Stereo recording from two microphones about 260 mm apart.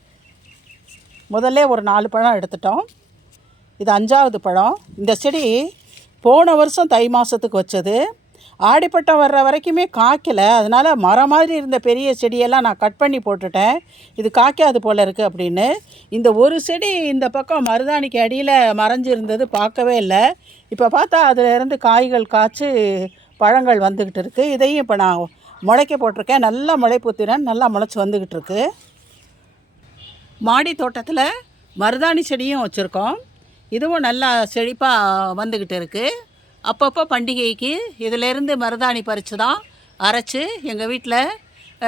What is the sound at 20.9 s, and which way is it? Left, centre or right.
A woman's voice, right.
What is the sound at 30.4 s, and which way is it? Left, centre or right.
Speech, centre.